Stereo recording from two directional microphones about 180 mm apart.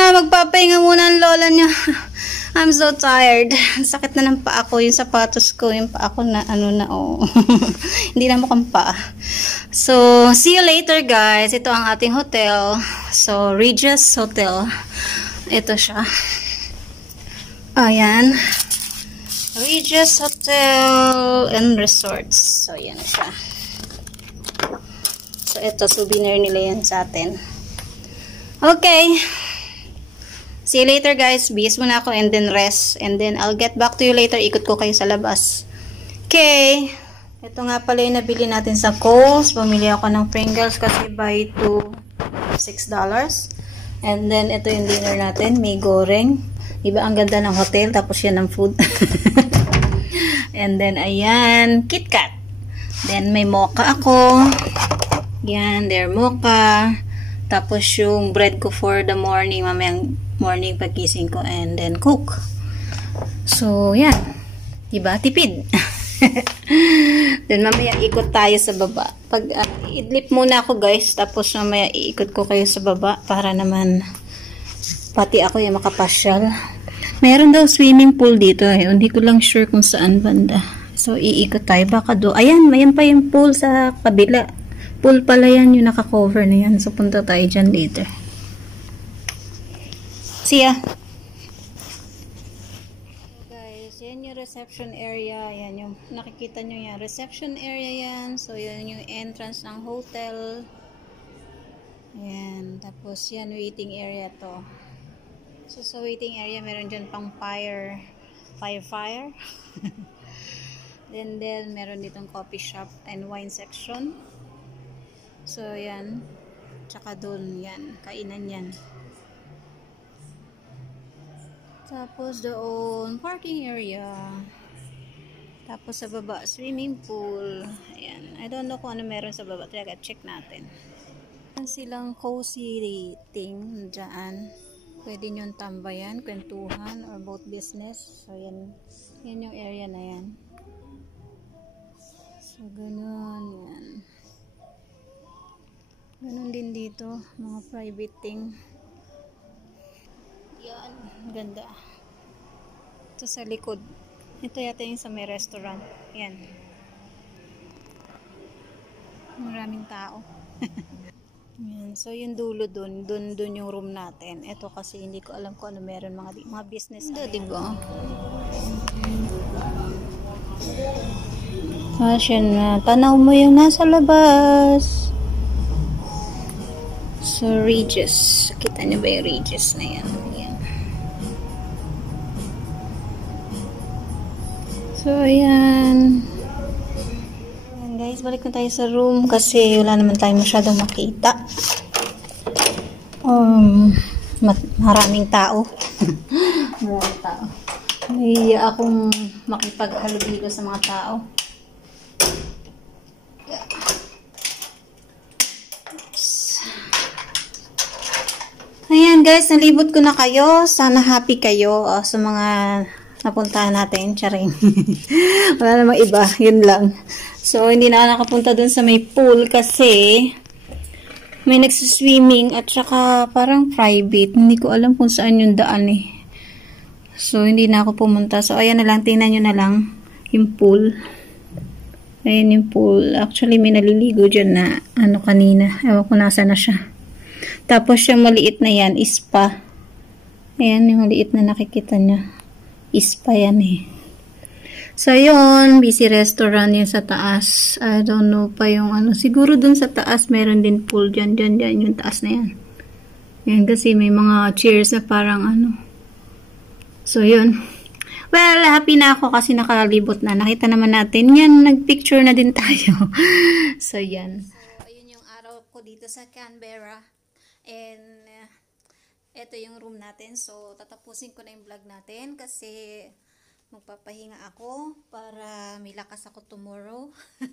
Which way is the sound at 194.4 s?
5° left (ahead or behind).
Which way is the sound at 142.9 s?
20° right (ahead or behind).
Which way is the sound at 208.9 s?
Centre (ahead or behind).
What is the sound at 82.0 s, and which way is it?
Speech, centre (ahead or behind).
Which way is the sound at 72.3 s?
20° right (ahead or behind).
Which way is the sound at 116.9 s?
10° left (ahead or behind).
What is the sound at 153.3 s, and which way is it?
A woman's voice, 5° right (ahead or behind).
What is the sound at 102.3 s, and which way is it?
A woman's voice, 15° left (ahead or behind).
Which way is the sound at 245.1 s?
15° right (ahead or behind).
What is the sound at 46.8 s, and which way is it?
A woman's voice, 15° right (ahead or behind).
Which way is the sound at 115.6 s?
Centre (ahead or behind).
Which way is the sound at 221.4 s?
25° right (ahead or behind).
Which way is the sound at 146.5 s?
10° left (ahead or behind).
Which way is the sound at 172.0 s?
Centre (ahead or behind).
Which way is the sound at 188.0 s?
10° right (ahead or behind).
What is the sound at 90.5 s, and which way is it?
A woman's voice, centre (ahead or behind).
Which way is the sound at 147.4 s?
15° right (ahead or behind).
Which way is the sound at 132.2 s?
25° right (ahead or behind).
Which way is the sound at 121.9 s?
15° left (ahead or behind).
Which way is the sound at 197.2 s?
15° left (ahead or behind).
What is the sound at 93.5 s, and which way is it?
A woman's voice, 10° left (ahead or behind).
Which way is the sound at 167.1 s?
5° left (ahead or behind).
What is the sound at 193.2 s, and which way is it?
A woman's voice, centre (ahead or behind).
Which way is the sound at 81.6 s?
10° right (ahead or behind).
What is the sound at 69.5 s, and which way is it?
Speech, 20° right (ahead or behind).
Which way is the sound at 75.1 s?
20° right (ahead or behind).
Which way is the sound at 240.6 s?
5° right (ahead or behind).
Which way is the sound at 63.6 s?
10° right (ahead or behind).